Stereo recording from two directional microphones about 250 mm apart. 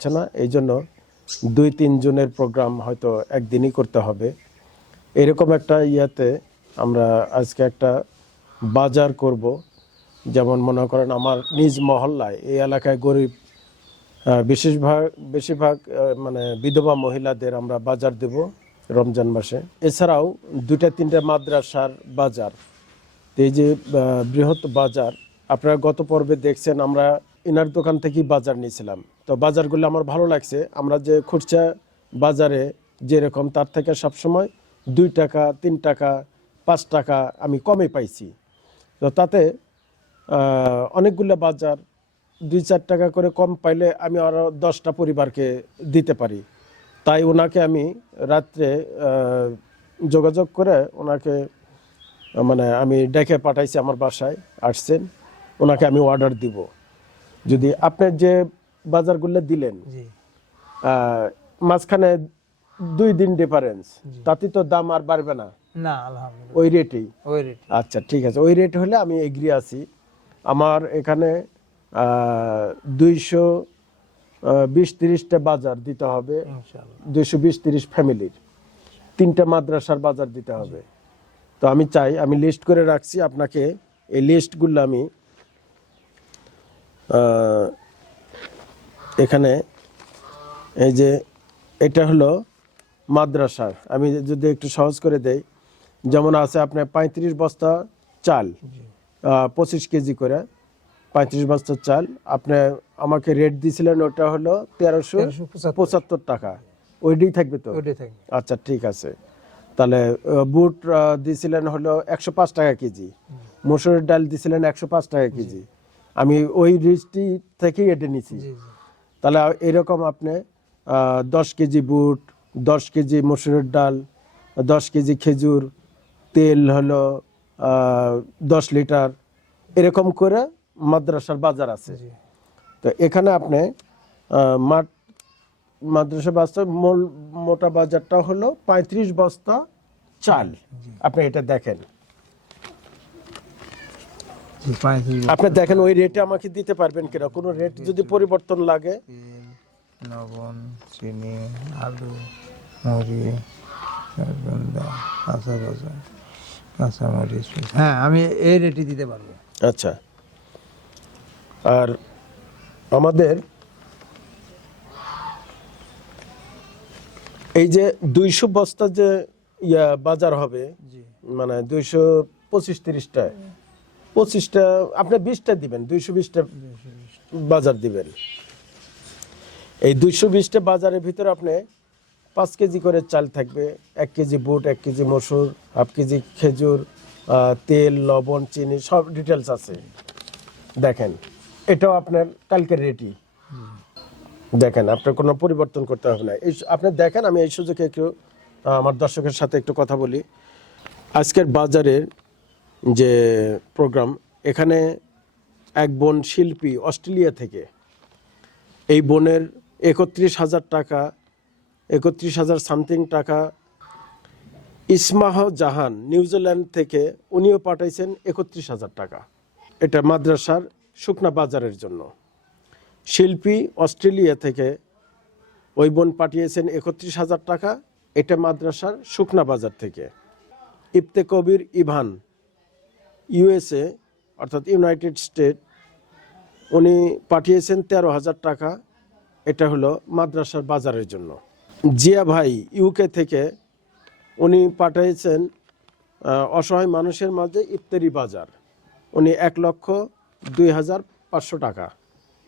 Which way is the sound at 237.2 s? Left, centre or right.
Centre.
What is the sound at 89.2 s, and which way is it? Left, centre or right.
Speech, left.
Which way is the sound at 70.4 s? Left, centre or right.
Centre.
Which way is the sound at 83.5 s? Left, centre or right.
Left.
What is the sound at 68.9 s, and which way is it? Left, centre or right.
Speech, left.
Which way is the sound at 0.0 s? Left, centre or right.
Centre.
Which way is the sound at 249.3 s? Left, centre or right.
Centre.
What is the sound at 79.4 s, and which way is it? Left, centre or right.
A man's voice, centre.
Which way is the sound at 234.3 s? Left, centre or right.
Centre.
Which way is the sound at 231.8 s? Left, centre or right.
Centre.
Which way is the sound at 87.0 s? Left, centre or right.
Centre.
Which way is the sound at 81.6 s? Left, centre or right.
Centre.